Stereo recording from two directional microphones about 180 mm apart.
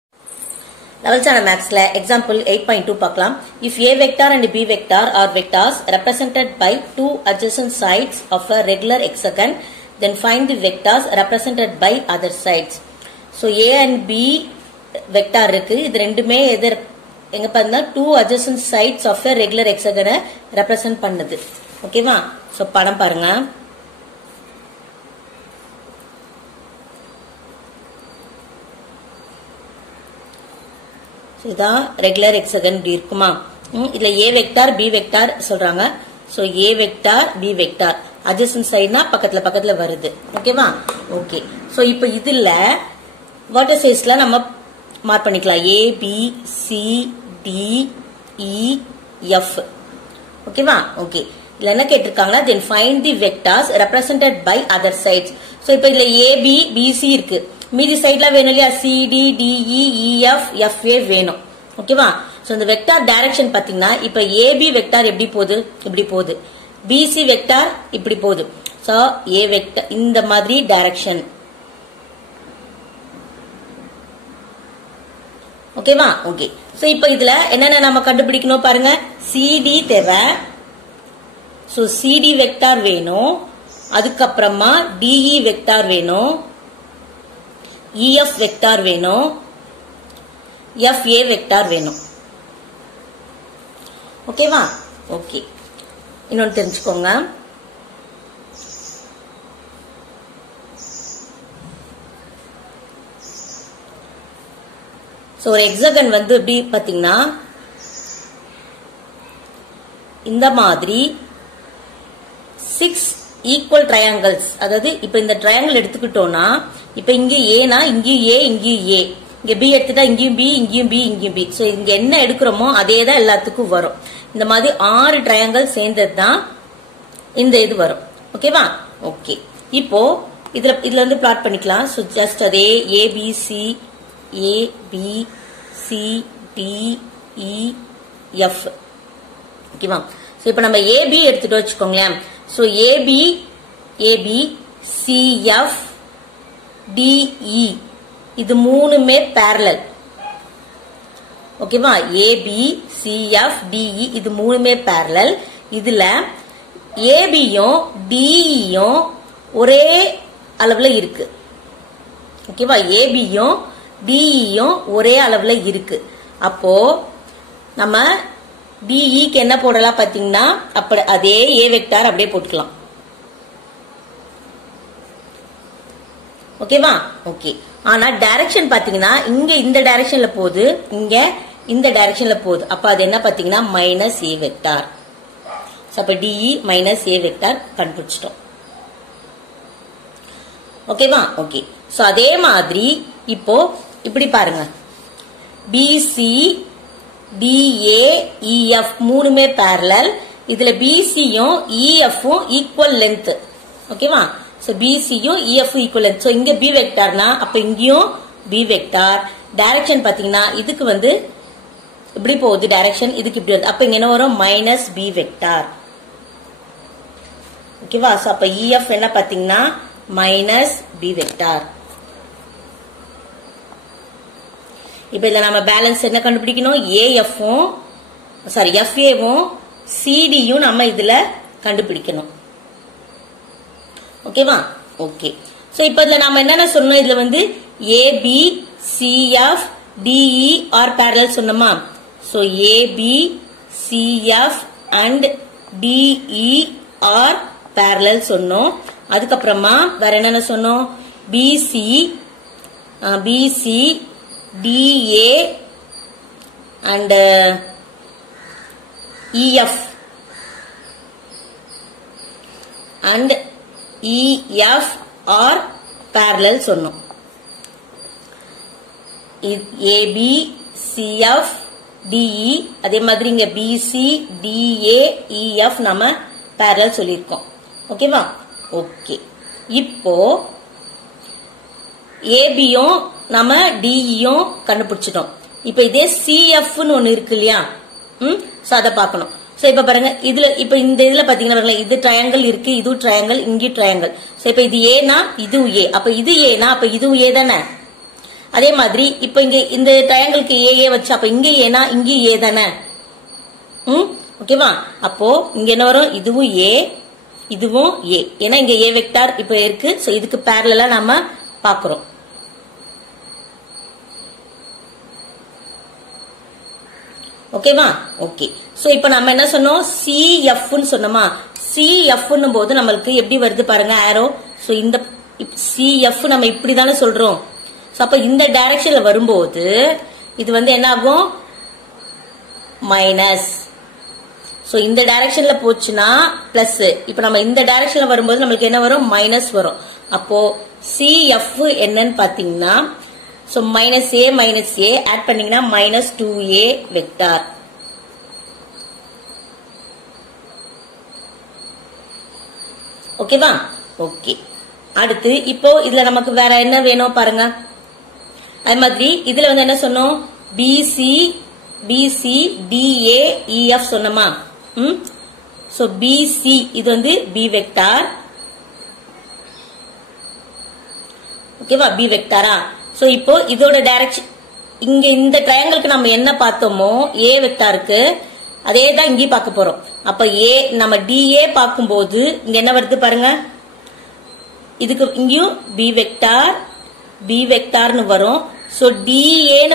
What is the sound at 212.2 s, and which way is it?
A woman's voice, 30° right (ahead or behind).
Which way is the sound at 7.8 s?
25° right (ahead or behind).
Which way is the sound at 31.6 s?
35° right (ahead or behind).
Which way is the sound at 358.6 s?
30° right (ahead or behind).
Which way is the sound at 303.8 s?
25° right (ahead or behind).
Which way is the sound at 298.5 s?
25° right (ahead or behind).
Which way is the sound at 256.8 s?
35° right (ahead or behind).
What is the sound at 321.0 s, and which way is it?
A woman's voice, 30° right (ahead or behind).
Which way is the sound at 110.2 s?
30° right (ahead or behind).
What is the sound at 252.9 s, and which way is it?
A woman's voice, 35° right (ahead or behind).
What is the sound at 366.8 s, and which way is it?
A woman's voice, 35° right (ahead or behind).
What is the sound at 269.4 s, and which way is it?
A woman's voice, 25° right (ahead or behind).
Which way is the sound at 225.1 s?
40° right (ahead or behind).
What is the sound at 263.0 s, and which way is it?
A woman's voice, 35° right (ahead or behind).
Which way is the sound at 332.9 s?
30° right (ahead or behind).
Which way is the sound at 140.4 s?
25° right (ahead or behind).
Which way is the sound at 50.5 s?
20° right (ahead or behind).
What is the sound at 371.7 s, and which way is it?
A woman's voice, 30° right (ahead or behind).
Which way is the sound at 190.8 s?
30° right (ahead or behind).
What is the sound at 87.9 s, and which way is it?
Speech, 35° right (ahead or behind).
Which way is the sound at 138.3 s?
35° right (ahead or behind).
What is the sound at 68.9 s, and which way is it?
Speech, 30° right (ahead or behind).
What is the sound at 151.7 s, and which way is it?
A woman's voice, 25° right (ahead or behind).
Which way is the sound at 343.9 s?
30° right (ahead or behind).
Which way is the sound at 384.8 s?
35° right (ahead or behind).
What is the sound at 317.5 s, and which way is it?
A woman's voice, 35° right (ahead or behind).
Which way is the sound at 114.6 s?
25° right (ahead or behind).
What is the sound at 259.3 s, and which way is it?
A woman's voice, 35° right (ahead or behind).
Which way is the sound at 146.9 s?
25° right (ahead or behind).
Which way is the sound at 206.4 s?
30° right (ahead or behind).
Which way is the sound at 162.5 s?
20° right (ahead or behind).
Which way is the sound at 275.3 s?
30° right (ahead or behind).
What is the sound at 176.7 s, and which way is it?
A woman's voice, 20° right (ahead or behind).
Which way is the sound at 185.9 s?
35° right (ahead or behind).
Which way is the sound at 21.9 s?
35° right (ahead or behind).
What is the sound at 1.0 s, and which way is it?
A woman's voice, 15° right (ahead or behind).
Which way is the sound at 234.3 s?
30° right (ahead or behind).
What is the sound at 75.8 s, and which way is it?
A woman's voice, 25° right (ahead or behind).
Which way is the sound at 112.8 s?
25° right (ahead or behind).